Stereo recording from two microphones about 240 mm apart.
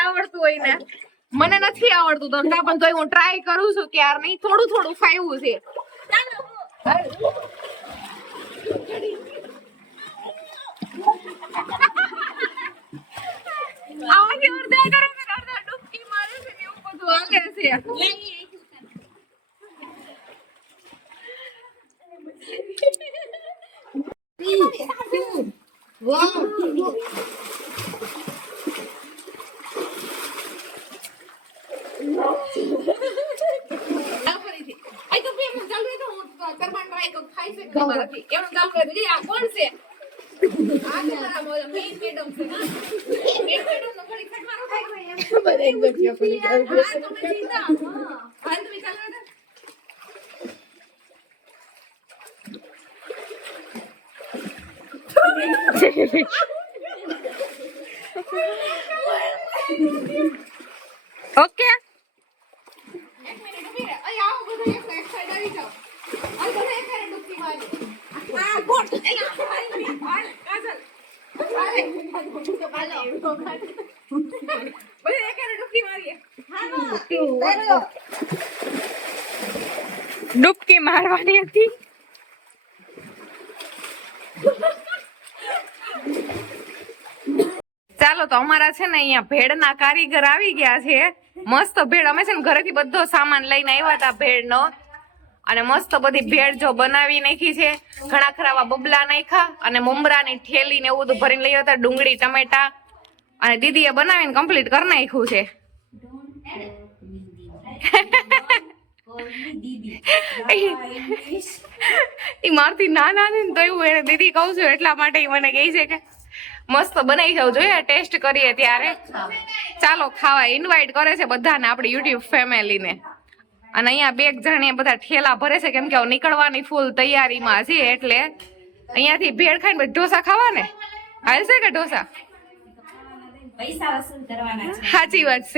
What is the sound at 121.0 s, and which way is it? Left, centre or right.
A woman's voice, right.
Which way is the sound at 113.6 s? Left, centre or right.
Right.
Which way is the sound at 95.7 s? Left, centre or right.
Right.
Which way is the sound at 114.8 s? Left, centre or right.
Centre.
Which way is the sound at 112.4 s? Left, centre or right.
Centre.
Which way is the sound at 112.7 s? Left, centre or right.
Right.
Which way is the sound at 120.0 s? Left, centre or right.
Centre.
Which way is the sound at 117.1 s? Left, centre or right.
Centre.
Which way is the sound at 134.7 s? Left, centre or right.
Centre.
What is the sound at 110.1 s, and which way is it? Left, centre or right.
A woman's voice, centre.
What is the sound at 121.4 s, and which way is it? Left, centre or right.
Speech, centre.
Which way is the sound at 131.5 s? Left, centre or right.
Centre.